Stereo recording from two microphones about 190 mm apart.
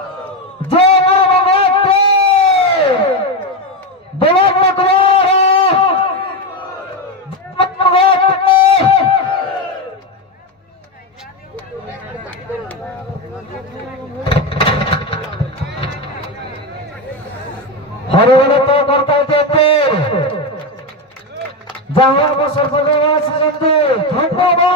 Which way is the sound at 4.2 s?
30° left (ahead or behind).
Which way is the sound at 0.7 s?
30° left (ahead or behind).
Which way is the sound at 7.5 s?
30° left (ahead or behind).